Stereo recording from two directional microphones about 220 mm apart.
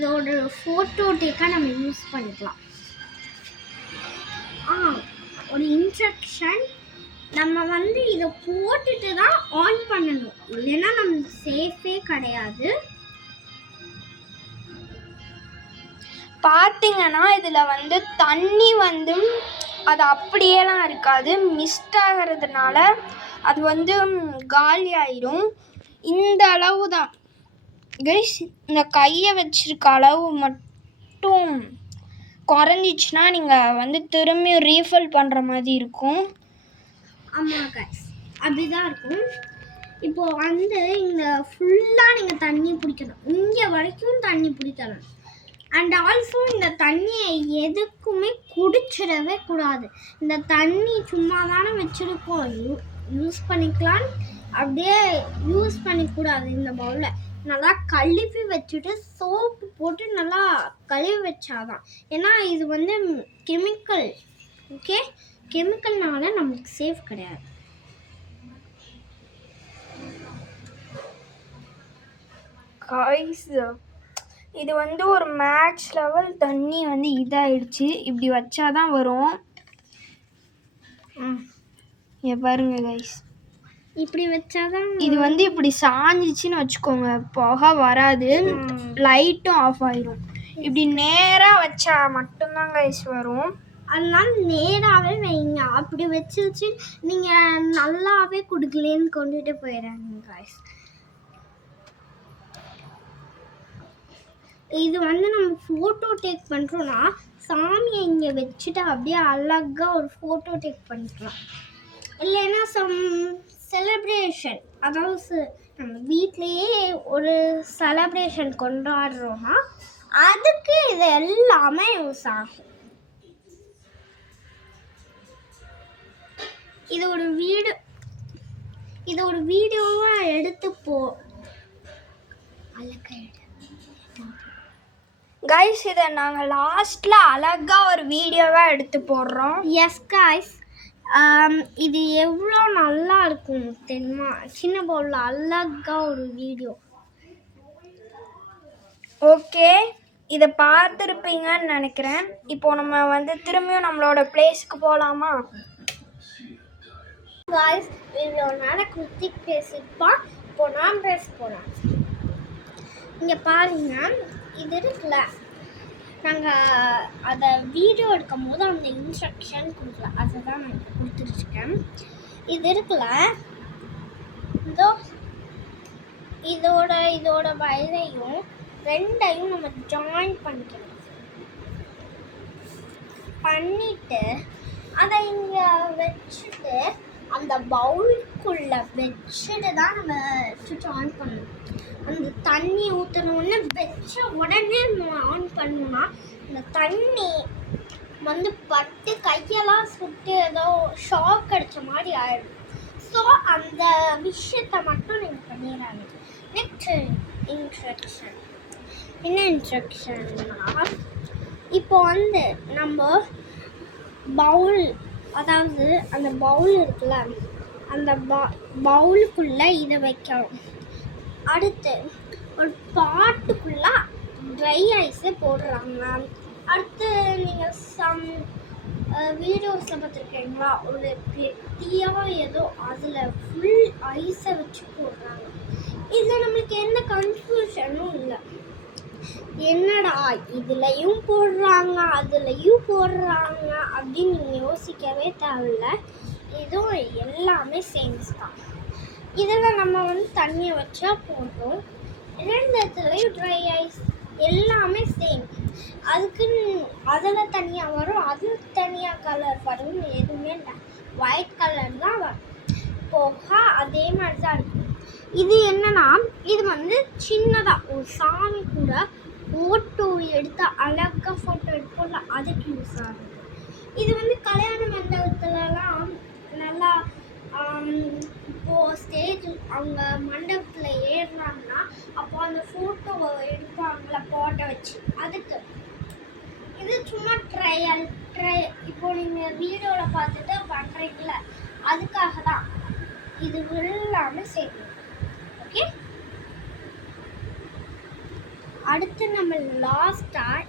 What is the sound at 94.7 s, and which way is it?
A child's voice, 20° right (ahead or behind).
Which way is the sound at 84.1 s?
35° left (ahead or behind).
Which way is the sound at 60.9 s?
15° left (ahead or behind).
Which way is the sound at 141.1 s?
60° right (ahead or behind).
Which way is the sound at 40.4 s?
55° left (ahead or behind).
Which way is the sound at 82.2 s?
Centre (ahead or behind).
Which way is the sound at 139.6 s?
25° right (ahead or behind).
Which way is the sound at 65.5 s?
30° left (ahead or behind).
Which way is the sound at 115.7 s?
25° left (ahead or behind).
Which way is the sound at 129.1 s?
35° right (ahead or behind).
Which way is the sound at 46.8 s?
30° left (ahead or behind).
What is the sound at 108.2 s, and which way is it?
A woman's voice, 15° left (ahead or behind).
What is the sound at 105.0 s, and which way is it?
Speech, 40° left (ahead or behind).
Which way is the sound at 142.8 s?
15° right (ahead or behind).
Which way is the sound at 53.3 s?
20° left (ahead or behind).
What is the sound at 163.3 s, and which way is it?
A child's voice, 55° left (ahead or behind).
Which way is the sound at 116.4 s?
15° left (ahead or behind).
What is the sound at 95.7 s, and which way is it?
Speech, 30° left (ahead or behind).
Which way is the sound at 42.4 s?
55° left (ahead or behind).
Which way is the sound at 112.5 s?
30° left (ahead or behind).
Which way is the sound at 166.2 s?
40° left (ahead or behind).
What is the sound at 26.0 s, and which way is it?
A child's voice, 45° left (ahead or behind).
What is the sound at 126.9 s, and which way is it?
A child's voice, 45° right (ahead or behind).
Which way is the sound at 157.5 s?
20° left (ahead or behind).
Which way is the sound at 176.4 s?
55° left (ahead or behind).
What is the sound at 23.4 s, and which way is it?
A woman's voice, 20° left (ahead or behind).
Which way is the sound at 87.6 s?
35° left (ahead or behind).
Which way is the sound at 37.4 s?
40° left (ahead or behind).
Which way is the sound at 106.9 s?
25° left (ahead or behind).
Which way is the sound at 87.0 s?
35° right (ahead or behind).